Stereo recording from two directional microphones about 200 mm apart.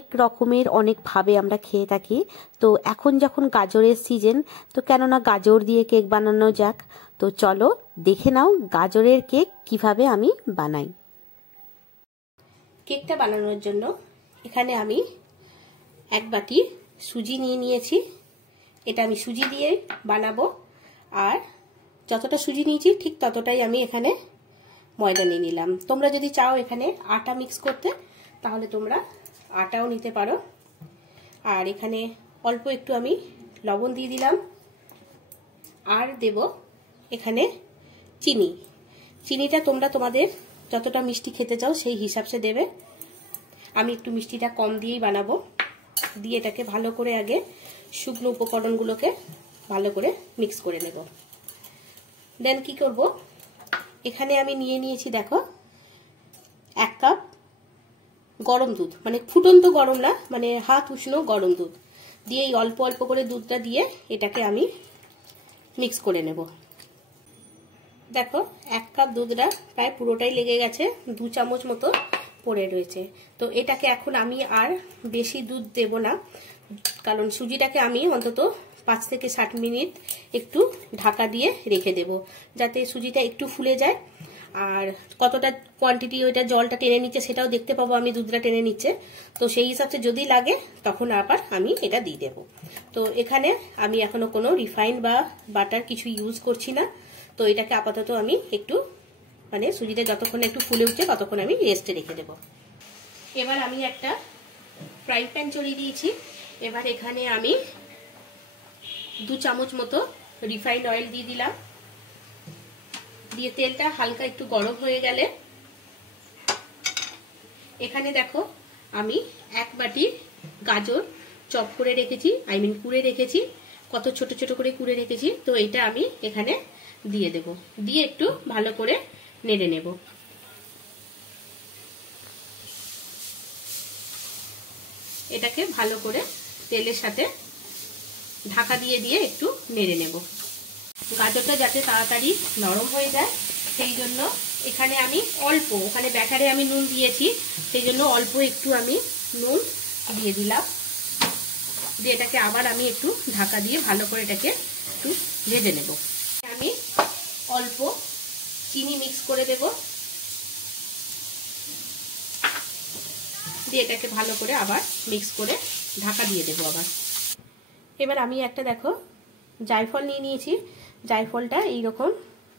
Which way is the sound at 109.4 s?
45° left (ahead or behind).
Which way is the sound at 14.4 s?
30° right (ahead or behind).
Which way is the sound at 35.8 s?
45° right (ahead or behind).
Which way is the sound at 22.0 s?
20° right (ahead or behind).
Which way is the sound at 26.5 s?
35° right (ahead or behind).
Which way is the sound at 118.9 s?
45° left (ahead or behind).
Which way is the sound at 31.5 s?
30° right (ahead or behind).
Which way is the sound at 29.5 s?
35° right (ahead or behind).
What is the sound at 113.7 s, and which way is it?
Speech, 40° left (ahead or behind).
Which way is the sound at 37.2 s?
30° right (ahead or behind).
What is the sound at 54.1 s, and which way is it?
A woman's voice, 30° right (ahead or behind).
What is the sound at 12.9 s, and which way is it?
Speech, 40° right (ahead or behind).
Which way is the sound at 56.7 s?
20° right (ahead or behind).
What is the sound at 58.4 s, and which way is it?
A woman's voice, 20° right (ahead or behind).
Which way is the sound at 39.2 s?
30° right (ahead or behind).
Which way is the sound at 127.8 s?
40° left (ahead or behind).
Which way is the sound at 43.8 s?
35° right (ahead or behind).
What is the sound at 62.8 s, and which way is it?
A woman's voice, 20° right (ahead or behind).